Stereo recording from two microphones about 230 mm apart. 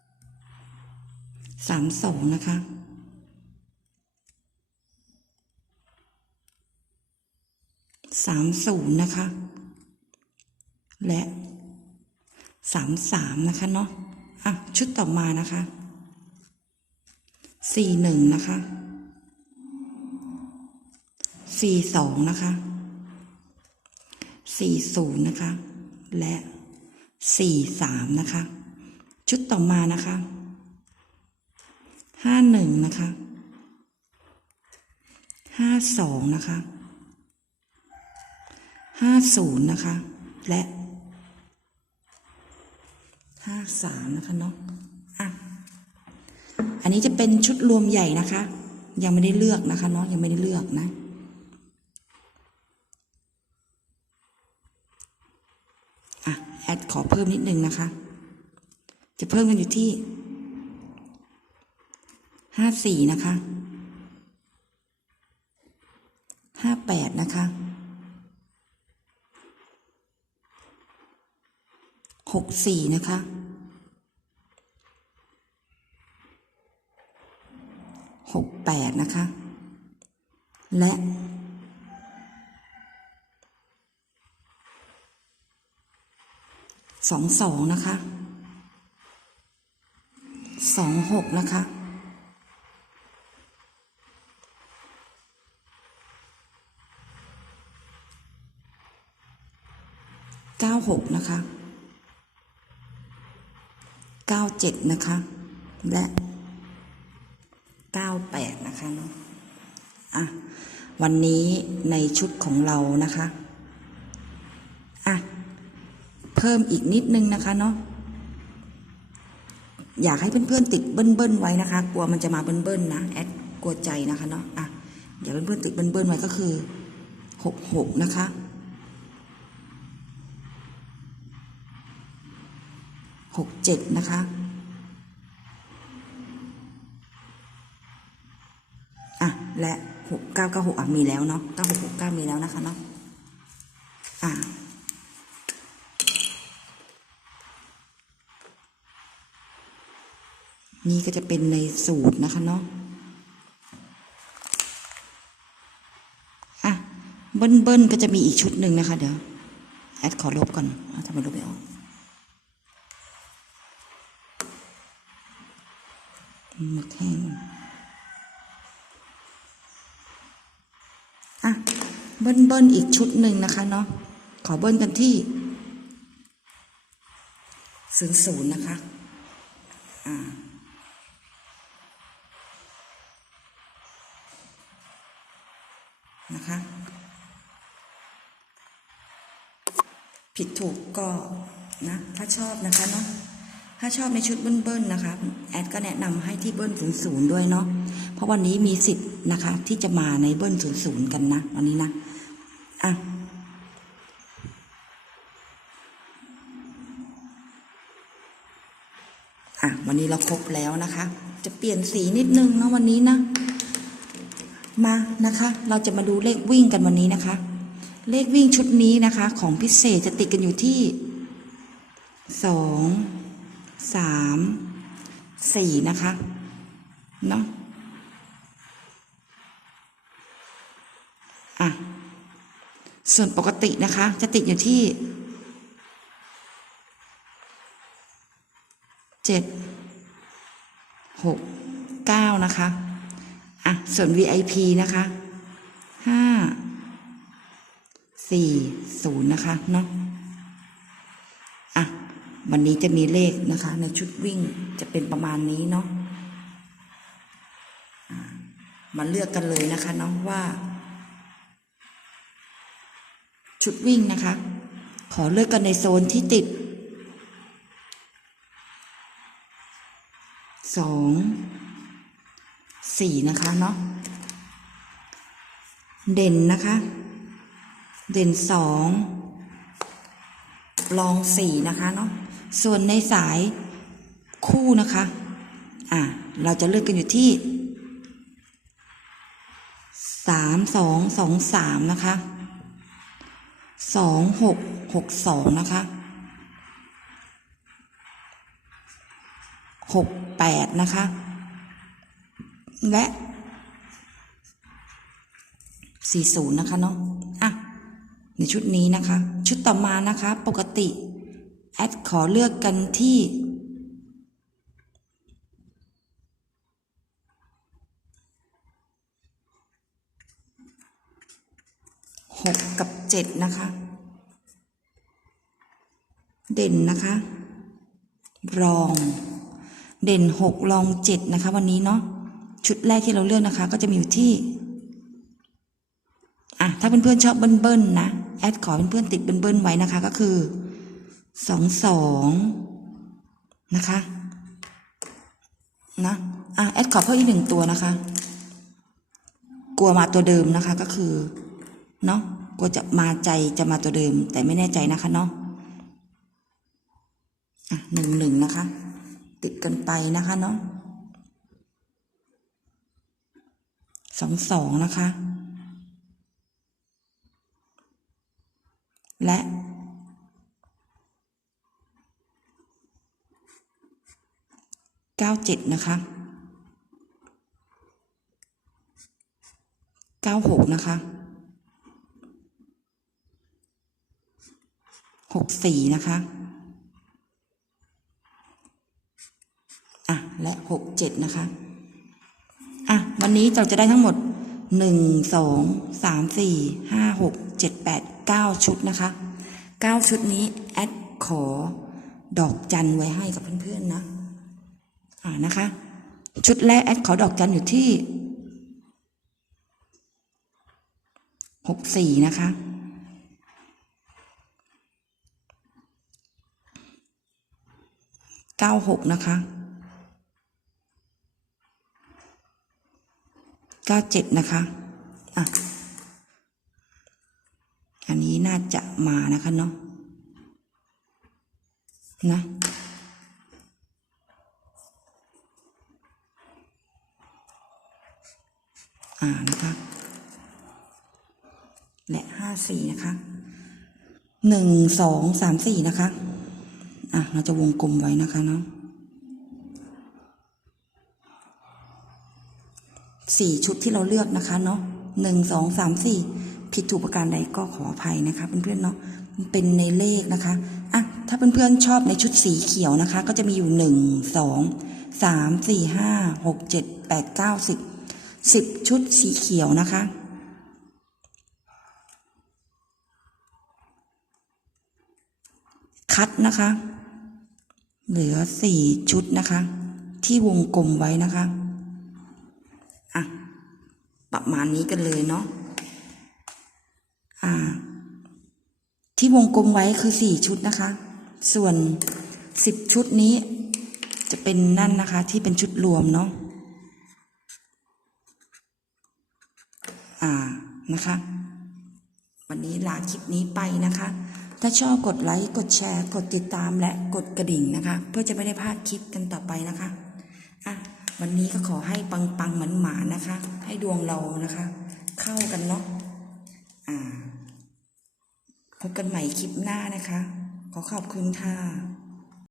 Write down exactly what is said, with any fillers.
สามสองนะคะสามศูนย์นะคะและสามสามนะคะเนาะอ่ะชุดต่อมานะคะสี่หนึ่งนะคะสี่สองนะคะสี่ศูนย์นะคะและสี่สามนะคะชุดต่อมานะคะห้าหนึ่งนะคะห้าสองนะคะห้าศูนย์นะคะและห้าสามนะคะเนาะอ่ะอันนี้จะเป็นชุดรวมใหญ่นะคะยังไม่ได้เลือกนะคะเนาะยังไม่ได้เลือกนะอ่ะแอดขอเพิ่มนิดนึงนะคะจะเพิ่มกันอยู่ที่ห้าสี่นะคะห้าแปดนะคะหกสี่นะคะหกแปดนะคะและสองสองนะคะสองหกนะคะเก้าหกนะคะเก้าเจ็ดนะคะและเก้าแปดนะคะเนาะอ่ะวันนี้ในชุดของเรานะคะอ่ะเพิ่มอีกนิดนึงนะคะเนาะอยากให้เพื่อนๆติดเบิ้ลๆไว้นะคะกลัวมันจะมาเบิ้ลๆนะแอดกลัวใจนะคะเนาะอ่ะอย่าเพื่อนๆติดเบิ้ลๆไว้ก็คือหกหกนะคะหกเจ็ดนะคะอ่ะและหกเก้าเก้าหกอ่ะมีแล้วเนาะเก้าหกหกเก้ามีแล้วนะคะเนาะอ่ะนี่ก็จะเป็นในสูตรนะคะเนาะอ่ะเบิ้ลเบิ้ลก็จะมีอีกชุดหนึ่งนะคะเดี๋ยวแอดขอลบก่อนทำไมลบไม่ออกหมึกแห้งอ่ะเบิ้ลเบิ้ลอีกชุดหนึ่งนะคะเนาะขอเบิ้ลกันที่ศูนย์ศูนย์นะคะอ่านะคะผิดถูกก็นะถ้าชอบนะคะเนาะถ้าชอบในชุดเบิ้ลๆนะคะแอดก็แนะนำให้ที่เบิ้ลศูนย์ศูนย์ด้วยเนาะเพราะวันนี้มีสิทธิ์นะคะที่จะมาในเบิ้ลศูนย์ศูนย์กันนะวันนี้นะอ่ะอ่ะวันนี้เราครบแล้วนะคะจะเปลี่ยนสีนิดนึงเนาะวันนี้นะมานะคะเราจะมาดูเลขวิ่งกันวันนี้นะคะเลขวิ่งชุดนี้นะคะของพิเศษจะติดกันอยู่ที่สองสามสี่นะคะเนาะอ่ะส่วนปกตินะคะจะติดอยู่ที่เจ็ดหกเก้านะคะอ่ะส่วน วี ไอ พี นะคะห้าสี่ศูนย์นะคะเนาะอ่ะวันนี้จะมีเลขนะคะในชุดวิ่งจะเป็นประมาณนี้เนาะมาเลือกกันเลยนะคะเนาะว่า ชุดวิ่งนะคะขอเลือกกันในโซนที่ติดสองสี่นะคะเนาะเด่นนะคะเด่นสองรองสี่นะคะเนาะส่วนในสายคู่นะคะอ่ะเราจะเลือกกันอยู่ที่สามสองสองสามนะคะสองหกหกสองนะคะหกแปดนะคะและสี่ศูนย์นะคะเนาะอ่ะในชุดนี้นะคะชุดต่อมานะคะปกติแอดขอเลือกกันที่หกกับเจ็ดนะคะเด่นนะคะรองเด่นหกรองเจ็ดนะคะวันนี้เนาะชุดแรกที่เราเลือกนะคะก็จะมีอยู่ที่อ่ะถ้าเพื่อนๆชอบเบิ้ลๆนะแอดขอเพื่อนๆติดเบิ้ลๆไว้นะคะก็คือสองสองนะคะนะอ่ะแอดขอเพิ่มอีกหนึ่งตัวนะคะกลัวมาตัวเดิมนะคะก็คือเนาะกลัวจะมาใจจะมาตัวเดิมแต่ไม่แน่ใจนะคะเนาะอ่ะหนึ่งหนึ่งนะคะติดกันไปนะคะเนาะสองสองนะคะและเก้าเจ็ดนะคะเก้าหกนะคะหกสี่นะคะอ่ะและหกเจ็ดนะคะอ่ะวันนี้เราจะได้ทั้งหมดหนึ่งสองสามสี่ห้าหกเจ็ดแปดเก้าชุดนะคะเก้าชุดนี้แอดขอดอกจันไว้ให้กับเพื่อนๆนะอ่านะคะชุดแรกแอดขอดอกจันอยู่ที่หกสี่นะคะเก้าหกนะคะเก้าเจ็ดนะคะอ่ะอันนี้น่าจะมานะคะเนาะนะอ่านะคะและห้าสี่นะคะหนึ่งสองสามสี่นะคะอ่ะเราจะวงกลมไว้นะคะเนาะสี่ชุดที่เราเลือกนะคะเนาะหนึ่งสองสามสี่ผิดถูกประการใดก็ขออภัยนะคะเพื่อนๆเนาะมันเป็นในเลขนะคะอ่ะถ้าเพื่อนๆชอบในชุดสีเขียวนะคะก็จะมีอยู่หนึ่งสองสามสี่ห้าหกเจ็ดแปดเก้าสิบสิบชุดสีเขียวนะคะคัดนะคะเหลือสี่ชุดนะคะที่วงกลมไว้นะคะอ่ะประมาณนี้กันเลยเนาะอ่าที่วงกลมไว้คือสี่ชุดนะคะส่วนสิบชุดนี้จะเป็นนั่นนะคะที่เป็นชุดรวมเนาะอ่านะคะวันนี้ลาคลิปนี้ไปนะคะถ้าชอบกดไลค์กดแชร์กดติดตามและกดกระดิ่งนะคะเพื่อจะไม่ได้พลาดคลิปกันต่อไปนะคะอ่ะวันนี้ก็ขอให้ปังปังหมันหมานะคะให้ดวงเรานะคะเข้ากันเนาะอ่าพบกันใหม่คลิปหน้านะคะขอขอบคุณค่ะ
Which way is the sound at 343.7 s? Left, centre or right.
Right.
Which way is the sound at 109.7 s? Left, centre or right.
Centre.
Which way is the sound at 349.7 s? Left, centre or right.
Right.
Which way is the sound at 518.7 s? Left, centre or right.
Centre.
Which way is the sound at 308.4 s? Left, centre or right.
Right.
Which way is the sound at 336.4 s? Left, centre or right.
Right.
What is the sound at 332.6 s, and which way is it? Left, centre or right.
A man's voice, right.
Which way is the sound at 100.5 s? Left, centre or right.
Right.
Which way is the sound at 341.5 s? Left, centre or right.
Right.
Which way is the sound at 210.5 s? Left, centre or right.
Centre.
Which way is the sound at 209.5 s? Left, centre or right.
Centre.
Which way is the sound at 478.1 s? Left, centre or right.
Right.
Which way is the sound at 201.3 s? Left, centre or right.
Centre.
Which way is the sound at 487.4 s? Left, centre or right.
Right.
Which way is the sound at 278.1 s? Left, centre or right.
Right.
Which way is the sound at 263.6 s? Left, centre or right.
Centre.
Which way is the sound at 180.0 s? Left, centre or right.
Centre.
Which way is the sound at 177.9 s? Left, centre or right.
Centre.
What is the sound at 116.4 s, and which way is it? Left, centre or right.
Speech, centre.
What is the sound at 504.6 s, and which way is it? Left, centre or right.
A woman's voice, centre.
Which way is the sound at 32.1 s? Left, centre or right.
Right.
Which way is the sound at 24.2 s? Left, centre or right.
Right.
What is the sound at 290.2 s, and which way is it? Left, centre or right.
A woman's voice, right.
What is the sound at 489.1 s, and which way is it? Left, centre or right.
A woman's voice, centre.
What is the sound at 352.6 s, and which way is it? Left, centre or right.
A man's voice, right.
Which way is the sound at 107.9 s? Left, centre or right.
Centre.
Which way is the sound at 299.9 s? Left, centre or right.
Right.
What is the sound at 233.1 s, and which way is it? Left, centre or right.
A woman's voice, right.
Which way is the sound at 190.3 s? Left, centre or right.
Centre.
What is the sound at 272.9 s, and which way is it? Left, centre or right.
A woman's voice, right.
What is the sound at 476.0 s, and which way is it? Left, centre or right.
Speech, right.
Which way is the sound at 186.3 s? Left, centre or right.
Centre.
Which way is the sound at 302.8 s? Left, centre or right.
Right.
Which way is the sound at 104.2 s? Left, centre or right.
Centre.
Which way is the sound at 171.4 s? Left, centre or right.
Centre.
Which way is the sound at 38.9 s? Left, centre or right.
Right.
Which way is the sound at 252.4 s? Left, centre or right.
Right.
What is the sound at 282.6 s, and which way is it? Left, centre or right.
A woman's voice, right.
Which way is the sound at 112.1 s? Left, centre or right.
Right.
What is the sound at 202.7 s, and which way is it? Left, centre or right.
Music, centre.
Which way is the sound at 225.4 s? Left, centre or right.
Centre.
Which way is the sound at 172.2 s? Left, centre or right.
Centre.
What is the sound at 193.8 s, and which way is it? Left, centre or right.
A woman's voice, centre.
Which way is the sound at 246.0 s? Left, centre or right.
Right.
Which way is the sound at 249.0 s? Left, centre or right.
Right.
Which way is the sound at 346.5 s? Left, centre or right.
Centre.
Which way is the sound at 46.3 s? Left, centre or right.
Centre.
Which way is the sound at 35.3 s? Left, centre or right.
Right.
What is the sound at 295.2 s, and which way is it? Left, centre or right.
A woman's voice, right.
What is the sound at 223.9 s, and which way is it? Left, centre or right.
A woman's voice, right.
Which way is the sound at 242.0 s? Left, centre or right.
Right.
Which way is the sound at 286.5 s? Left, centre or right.
Right.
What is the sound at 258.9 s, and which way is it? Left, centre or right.
Speech, centre.